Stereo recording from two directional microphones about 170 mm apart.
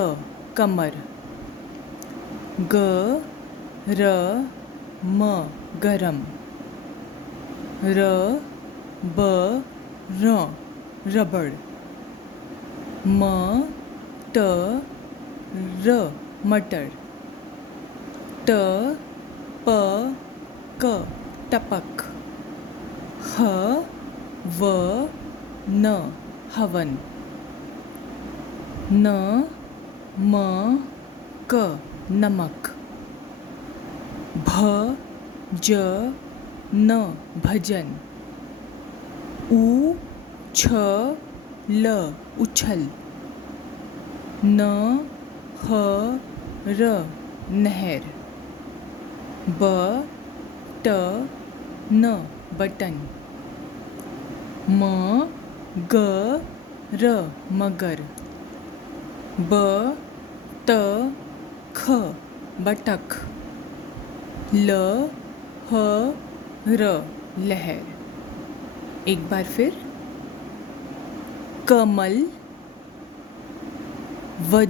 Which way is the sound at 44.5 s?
75° left (ahead or behind).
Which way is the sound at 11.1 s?
75° left (ahead or behind).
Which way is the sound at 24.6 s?
70° left (ahead or behind).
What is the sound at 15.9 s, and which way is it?
Speech, 70° left (ahead or behind).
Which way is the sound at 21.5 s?
75° left (ahead or behind).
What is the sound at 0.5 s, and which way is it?
Speech, 80° left.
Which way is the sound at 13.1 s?
80° left.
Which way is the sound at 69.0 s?
80° left.